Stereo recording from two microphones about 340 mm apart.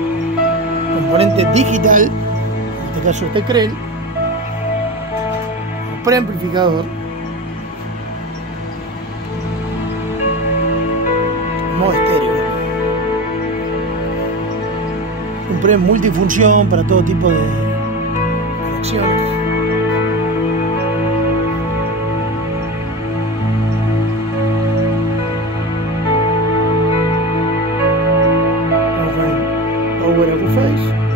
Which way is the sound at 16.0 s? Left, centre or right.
Right.